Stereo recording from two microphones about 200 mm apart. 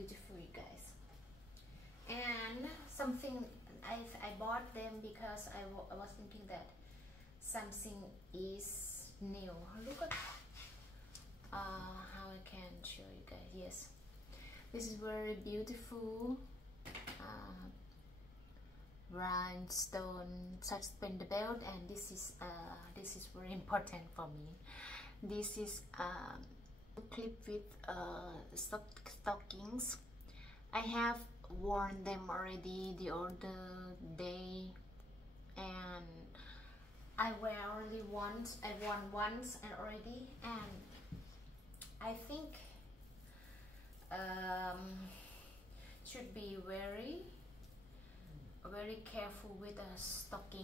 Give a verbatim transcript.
beautiful, you guys. And something I, I bought them because I, I was thinking that something is new. Look at uh, how I can show you guys. Yes, this is very beautiful uh, rhinestone suspender belt, and this is uh, this is very important for me. This is um, clip with uh, stock stockings. I have worn them already the other day, and I wear only once. I worn once and already, and I think um, should be very very careful with a stocking.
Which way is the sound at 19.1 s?
15° left (ahead or behind).